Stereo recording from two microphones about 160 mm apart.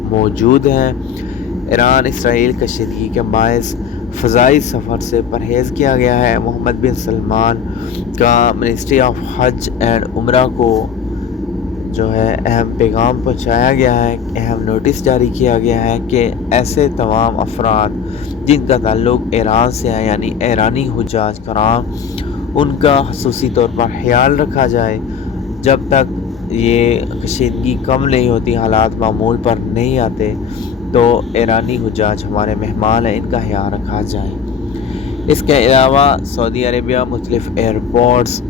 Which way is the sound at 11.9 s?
50° left (ahead or behind).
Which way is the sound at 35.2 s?
40° left (ahead or behind).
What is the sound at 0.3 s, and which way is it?
Speech, 50° left (ahead or behind).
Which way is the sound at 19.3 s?
40° left (ahead or behind).